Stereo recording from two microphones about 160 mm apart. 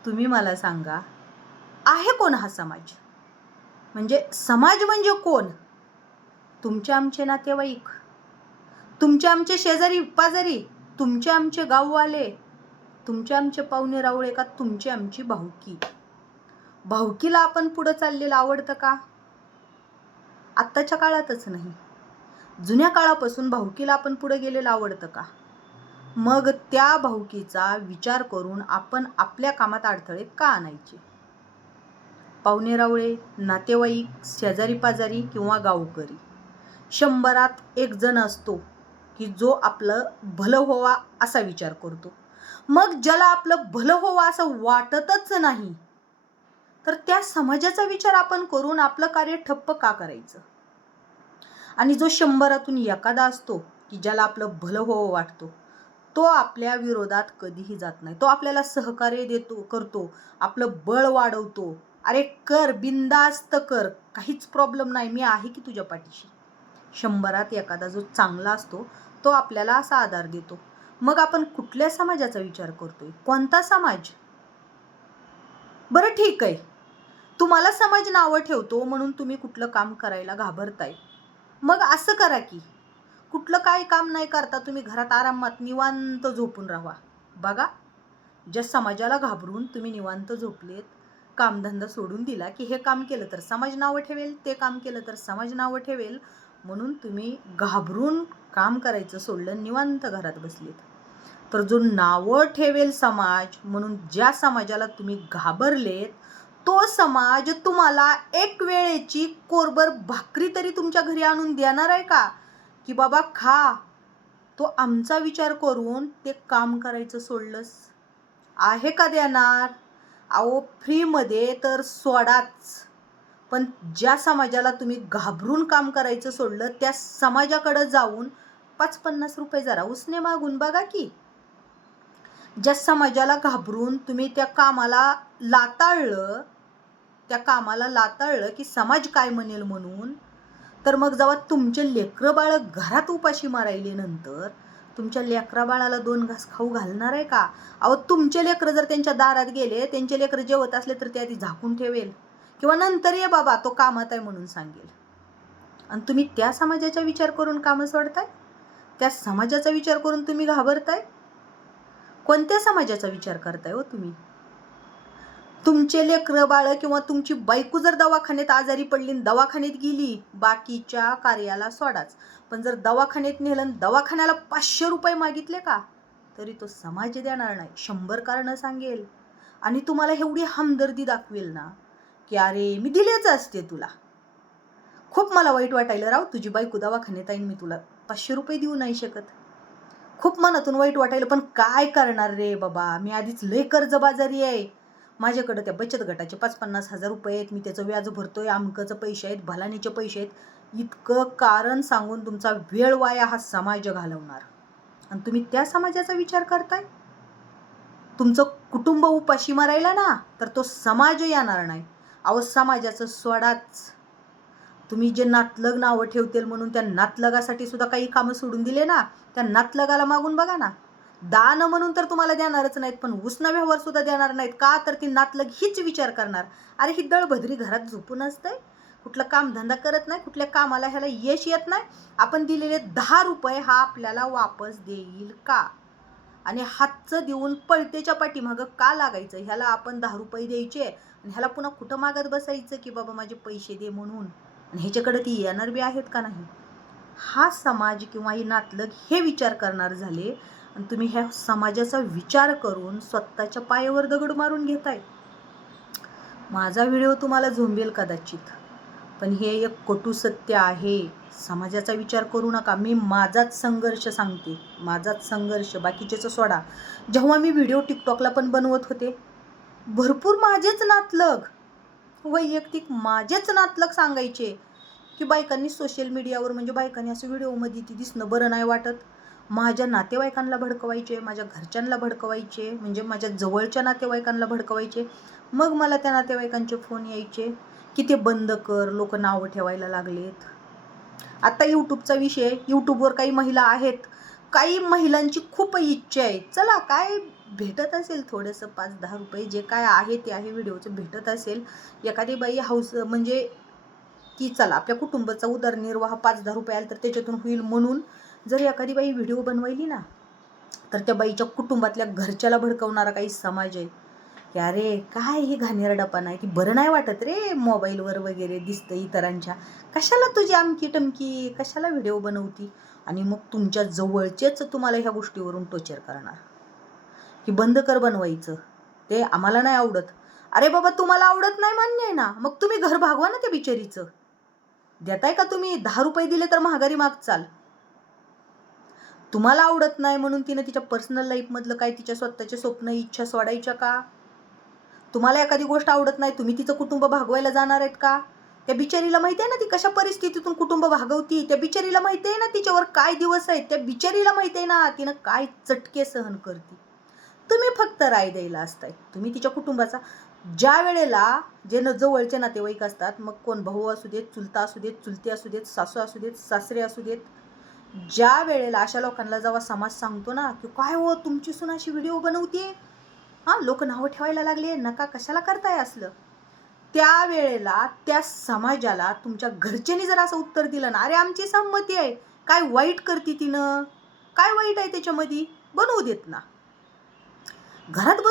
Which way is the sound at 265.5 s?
40° left (ahead or behind).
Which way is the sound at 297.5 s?
20° left (ahead or behind).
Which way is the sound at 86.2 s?
15° left (ahead or behind).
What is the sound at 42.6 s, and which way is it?
Speech, 20° left (ahead or behind).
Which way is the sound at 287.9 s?
20° left (ahead or behind).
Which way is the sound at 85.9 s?
40° left (ahead or behind).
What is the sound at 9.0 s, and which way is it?
A woman's voice, 15° left (ahead or behind).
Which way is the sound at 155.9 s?
15° left (ahead or behind).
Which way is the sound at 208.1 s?
15° left (ahead or behind).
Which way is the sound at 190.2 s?
20° left (ahead or behind).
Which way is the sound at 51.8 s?
15° left (ahead or behind).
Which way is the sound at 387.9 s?
20° left (ahead or behind).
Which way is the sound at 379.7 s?
20° left (ahead or behind).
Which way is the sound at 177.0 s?
20° left (ahead or behind).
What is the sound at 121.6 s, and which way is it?
A woman's voice, 15° left (ahead or behind).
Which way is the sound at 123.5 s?
15° left (ahead or behind).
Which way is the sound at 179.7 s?
15° left (ahead or behind).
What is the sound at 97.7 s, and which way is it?
Speech, 10° left (ahead or behind).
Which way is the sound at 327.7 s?
20° left (ahead or behind).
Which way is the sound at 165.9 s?
15° left (ahead or behind).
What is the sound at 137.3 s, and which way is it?
A woman's voice, 15° left (ahead or behind).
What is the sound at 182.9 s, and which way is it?
Speech, 20° left (ahead or behind).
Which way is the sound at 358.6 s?
40° left (ahead or behind).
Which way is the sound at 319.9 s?
20° left (ahead or behind).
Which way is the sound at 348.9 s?
15° left (ahead or behind).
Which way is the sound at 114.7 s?
15° left (ahead or behind).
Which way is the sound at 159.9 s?
15° left (ahead or behind).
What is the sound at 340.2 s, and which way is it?
A woman's voice, 20° left (ahead or behind).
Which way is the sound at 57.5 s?
20° right (ahead or behind).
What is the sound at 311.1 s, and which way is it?
Speech, 15° left (ahead or behind).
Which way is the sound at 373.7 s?
20° left (ahead or behind).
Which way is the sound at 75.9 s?
15° left (ahead or behind).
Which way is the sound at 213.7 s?
40° left (ahead or behind).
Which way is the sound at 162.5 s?
15° left (ahead or behind).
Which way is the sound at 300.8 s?
15° left (ahead or behind).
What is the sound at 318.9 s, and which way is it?
Speech, 20° left (ahead or behind).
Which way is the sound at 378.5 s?
40° left (ahead or behind).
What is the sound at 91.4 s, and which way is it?
Speech, 15° left (ahead or behind).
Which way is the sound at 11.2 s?
15° left (ahead or behind).